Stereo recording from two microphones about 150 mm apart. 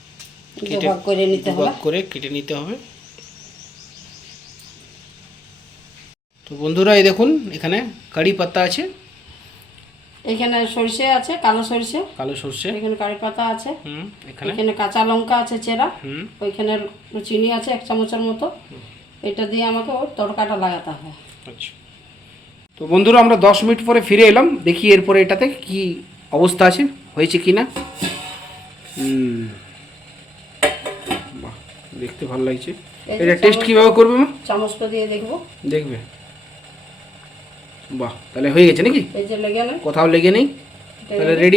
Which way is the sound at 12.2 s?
10° right (ahead or behind).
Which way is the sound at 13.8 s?
10° right (ahead or behind).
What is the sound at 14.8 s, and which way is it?
Speech, 30° left (ahead or behind).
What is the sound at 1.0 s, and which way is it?
Speech, 30° left (ahead or behind).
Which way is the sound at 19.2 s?
30° left (ahead or behind).